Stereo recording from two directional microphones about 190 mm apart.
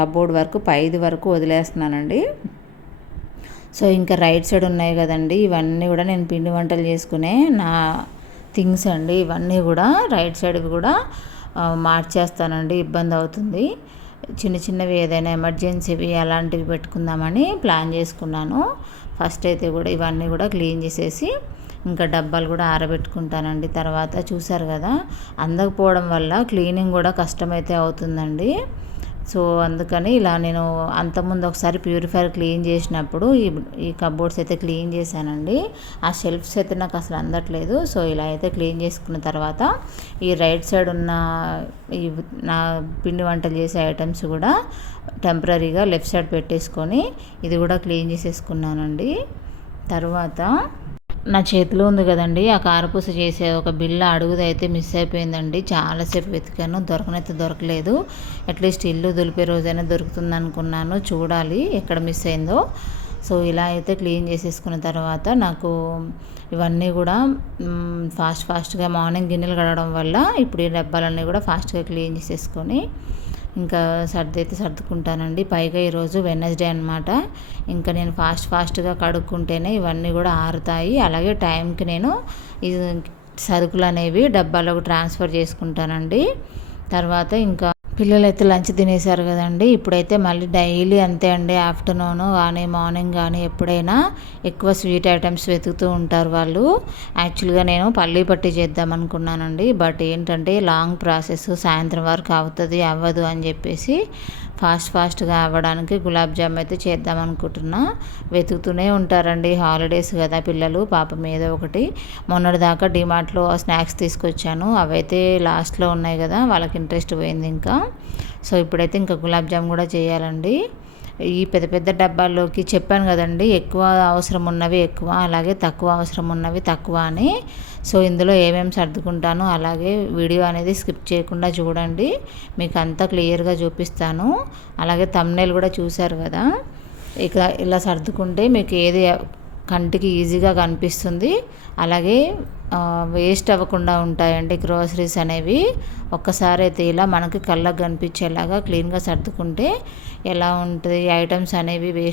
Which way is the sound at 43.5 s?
35° left (ahead or behind).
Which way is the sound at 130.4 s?
45° left (ahead or behind).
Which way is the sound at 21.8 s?
40° left (ahead or behind).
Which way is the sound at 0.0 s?
35° left (ahead or behind).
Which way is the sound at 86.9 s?
40° left (ahead or behind).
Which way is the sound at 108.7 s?
40° left (ahead or behind).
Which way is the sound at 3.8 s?
35° left (ahead or behind).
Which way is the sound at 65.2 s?
40° left (ahead or behind).